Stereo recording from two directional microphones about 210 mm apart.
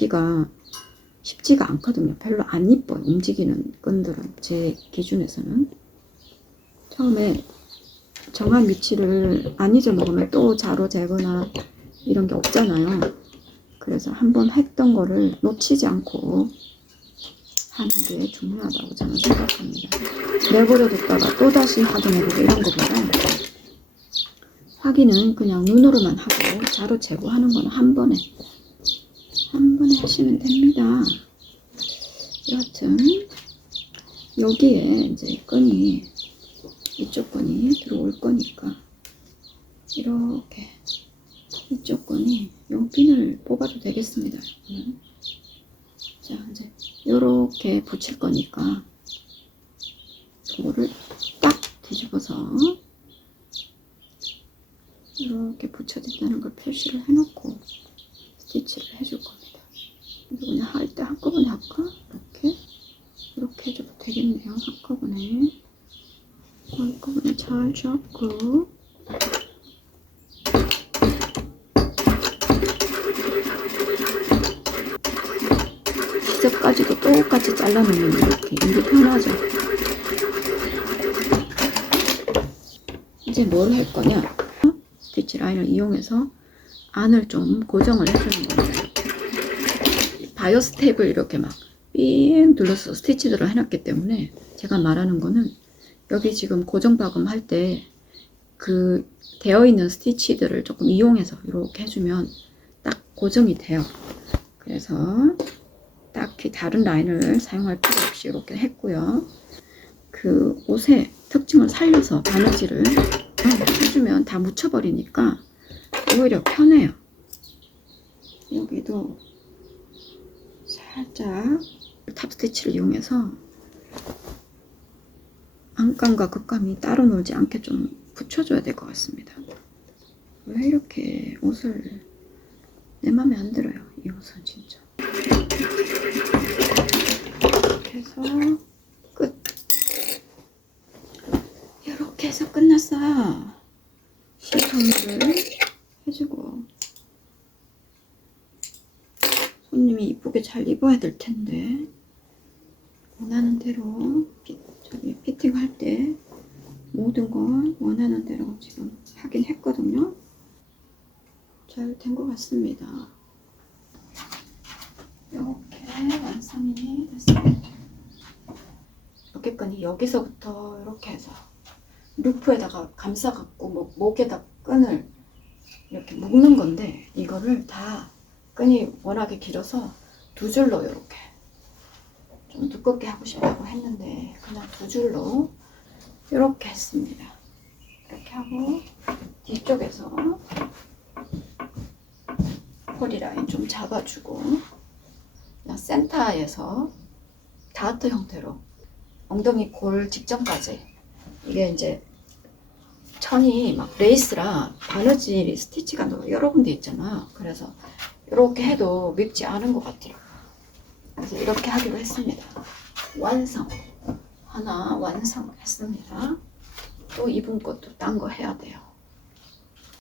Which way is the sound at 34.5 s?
20° right (ahead or behind).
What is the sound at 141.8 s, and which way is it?
Whispering, centre (ahead or behind).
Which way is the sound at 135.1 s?
35° left (ahead or behind).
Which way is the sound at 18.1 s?
20° right (ahead or behind).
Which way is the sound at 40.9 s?
55° left (ahead or behind).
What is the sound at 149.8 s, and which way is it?
Speech, centre (ahead or behind).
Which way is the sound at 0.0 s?
20° right (ahead or behind).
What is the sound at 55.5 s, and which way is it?
Speech, 20° right (ahead or behind).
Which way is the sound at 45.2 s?
55° left (ahead or behind).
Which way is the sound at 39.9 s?
55° left (ahead or behind).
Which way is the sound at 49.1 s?
55° left (ahead or behind).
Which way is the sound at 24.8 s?
20° right (ahead or behind).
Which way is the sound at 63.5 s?
15° right (ahead or behind).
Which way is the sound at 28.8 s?
55° left (ahead or behind).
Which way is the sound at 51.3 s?
20° right (ahead or behind).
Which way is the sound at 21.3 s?
15° right (ahead or behind).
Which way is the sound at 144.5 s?
45° left (ahead or behind).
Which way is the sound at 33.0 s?
55° left (ahead or behind).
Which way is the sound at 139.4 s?
35° left (ahead or behind).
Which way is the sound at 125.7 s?
Centre (ahead or behind).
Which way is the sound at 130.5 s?
Centre (ahead or behind).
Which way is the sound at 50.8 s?
20° right (ahead or behind).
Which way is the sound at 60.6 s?
20° right (ahead or behind).